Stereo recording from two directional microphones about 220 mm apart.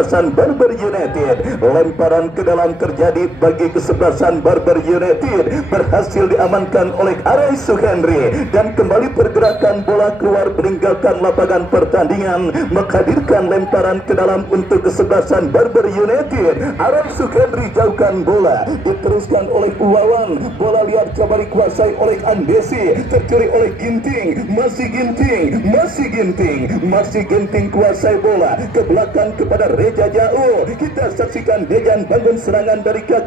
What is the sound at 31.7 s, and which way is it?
Speech, 35° right (ahead or behind).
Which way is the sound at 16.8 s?
10° right (ahead or behind).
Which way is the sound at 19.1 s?
25° right (ahead or behind).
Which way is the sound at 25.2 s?
40° right (ahead or behind).